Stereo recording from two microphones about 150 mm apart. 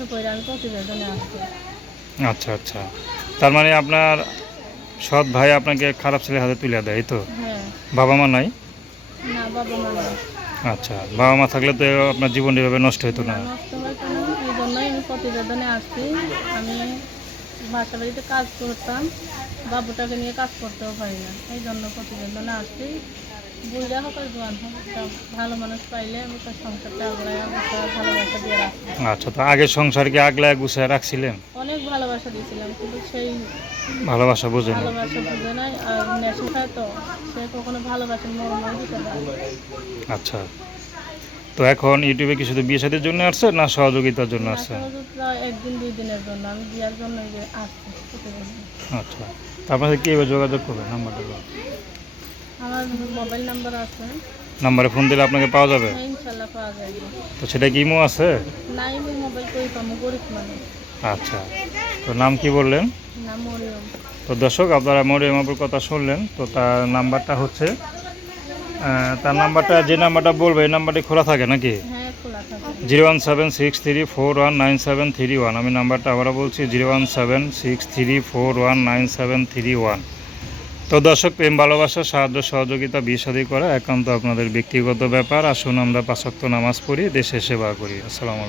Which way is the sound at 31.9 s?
30° right (ahead or behind).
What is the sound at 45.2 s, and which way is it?
Speech, 30° right (ahead or behind).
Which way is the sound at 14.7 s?
30° right (ahead or behind).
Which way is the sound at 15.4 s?
30° right (ahead or behind).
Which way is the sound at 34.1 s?
Centre (ahead or behind).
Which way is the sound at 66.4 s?
Centre (ahead or behind).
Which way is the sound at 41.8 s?
Centre (ahead or behind).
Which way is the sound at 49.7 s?
5° right (ahead or behind).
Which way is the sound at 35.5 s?
35° right (ahead or behind).